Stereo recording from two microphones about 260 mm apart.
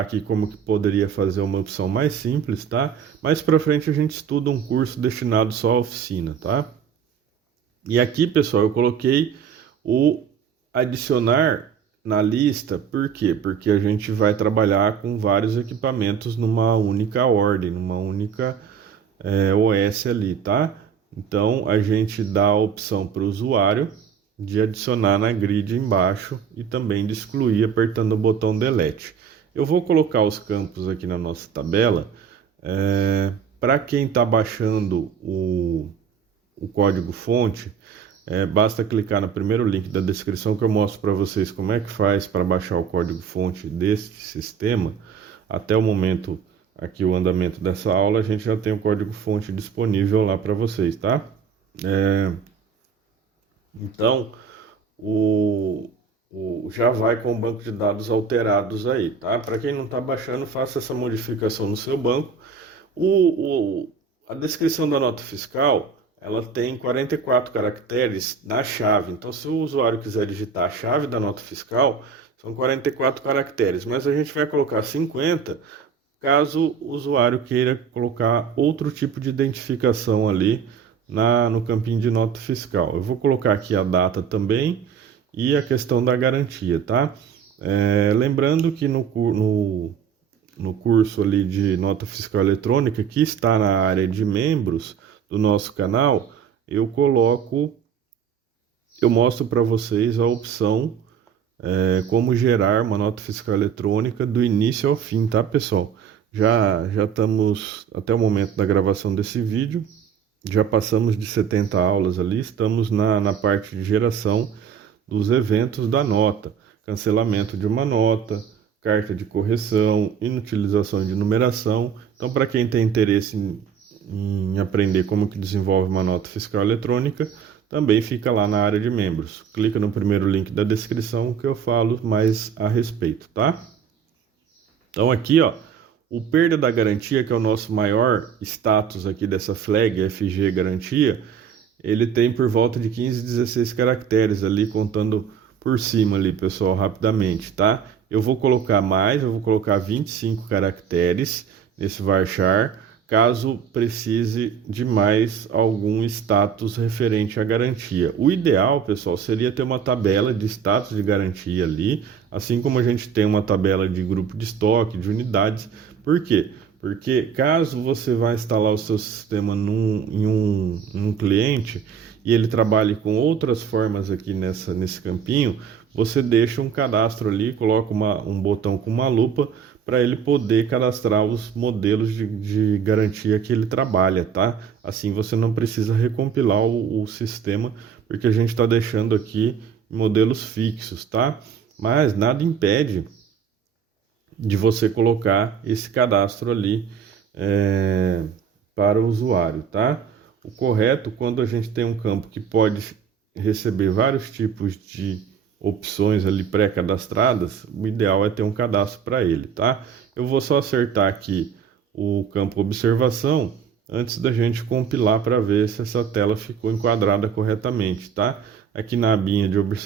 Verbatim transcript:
aqui como que poderia fazer uma opção mais simples, tá? Mais para frente a gente estuda um curso destinado só à oficina, tá? E aqui, pessoal, eu coloquei o adicionar na lista, por quê? Porque a gente vai trabalhar com vários equipamentos numa única ordem, numa única é, O S ali, tá? Então a gente dá a opção para o usuário de adicionar na grid embaixo e também de excluir apertando o botão delete. Eu vou colocar os campos aqui na nossa tabela. É, para quem está baixando o, o código fonte, é, basta clicar no primeiro link da descrição que eu mostro para vocês como é que faz para baixar o código fonte deste sistema. Até o momento, aqui o andamento dessa aula, a gente já tem o código fonte disponível lá para vocês, tá? É, então, o... O, já vai com o banco de dados alterados aí, tá? Para quem não está baixando, faça essa modificação no seu banco. O, o, a descrição da nota fiscal, ela tem quarenta e quatro caracteres na chave. Então, se o usuário quiser digitar a chave da nota fiscal, são quarenta e quatro caracteres. Mas a gente vai colocar cinquenta, caso o usuário queira colocar outro tipo de identificação ali na, no campinho de nota fiscal. Eu vou colocar aqui a data também e a questão da garantia, tá? É, lembrando que no, no, no curso ali de nota fiscal eletrônica, que está na área de membros do nosso canal, eu coloco, eu mostro para vocês a opção é, como gerar uma nota fiscal eletrônica do início ao fim, tá, pessoal? Já, já estamos, até o momento da gravação desse vídeo, já passamos de setenta aulas ali, estamos na, na parte de geração dos eventos da nota, cancelamento de uma nota, carta de correção, inutilização de numeração. Então, para quem tem interesse em, em aprender como que desenvolve uma nota fiscal eletrônica, também fica lá na área de membros. Clica no primeiro link da descrição que eu falo mais a respeito, tá? Então aqui, ó, o perda da garantia, que é o nosso maior status aqui dessa flag F G garantia, ele tem por volta de quinze, dezesseis caracteres ali, contando por cima ali, pessoal, rapidamente, tá? Eu vou colocar mais, eu vou colocar vinte e cinco caracteres nesse varchar, caso precise de mais algum status referente à garantia. O ideal, pessoal, seria ter uma tabela de status de garantia ali, assim como a gente tem uma tabela de grupo de estoque, de unidades. Por quê? Porque caso você vá instalar o seu sistema num, em um, um cliente e ele trabalhe com outras formas aqui nessa, nesse campinho, você deixa um cadastro ali, coloca uma, um botão com uma lupa para ele poder cadastrar os modelos de, de garantia que ele trabalha, tá? Assim você não precisa recompilar o, o sistema, porque a gente está deixando aqui modelos fixos, tá? Mas nada impede de você colocar esse cadastro ali é, para o usuário, tá? O correto, quando a gente tem um campo que pode receber vários tipos de opções ali pré-cadastradas, o ideal é ter um cadastro para ele, tá? Eu vou só acertar aqui o campo observação antes da gente compilar para ver se essa tela ficou enquadrada corretamente, tá? Aqui na abinha de observação,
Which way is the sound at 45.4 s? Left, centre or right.
Right.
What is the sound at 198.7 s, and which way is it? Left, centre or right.
Speech, right.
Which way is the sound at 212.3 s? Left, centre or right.
Right.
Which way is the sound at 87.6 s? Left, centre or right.
Right.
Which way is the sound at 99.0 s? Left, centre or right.
Right.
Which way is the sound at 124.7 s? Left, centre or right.
Right.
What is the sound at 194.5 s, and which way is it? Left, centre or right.
Speech, right.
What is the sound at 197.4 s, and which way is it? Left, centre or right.
Speech, right.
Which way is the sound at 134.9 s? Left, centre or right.
Right.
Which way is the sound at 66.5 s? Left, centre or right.
Right.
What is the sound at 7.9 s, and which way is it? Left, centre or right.
Speech, right.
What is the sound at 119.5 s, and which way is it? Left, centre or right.
Speech, right.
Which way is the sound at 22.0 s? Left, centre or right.
Right.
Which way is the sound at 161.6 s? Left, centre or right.
Right.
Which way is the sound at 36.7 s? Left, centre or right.
Right.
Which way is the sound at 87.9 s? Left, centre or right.
Right.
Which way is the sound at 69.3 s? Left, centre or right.
Right.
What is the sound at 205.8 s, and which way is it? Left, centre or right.
Speech, right.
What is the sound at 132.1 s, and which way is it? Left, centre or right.
Speech, right.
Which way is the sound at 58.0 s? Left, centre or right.
Right.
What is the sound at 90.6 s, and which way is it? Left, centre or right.
Speech, right.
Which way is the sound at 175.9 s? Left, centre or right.
Right.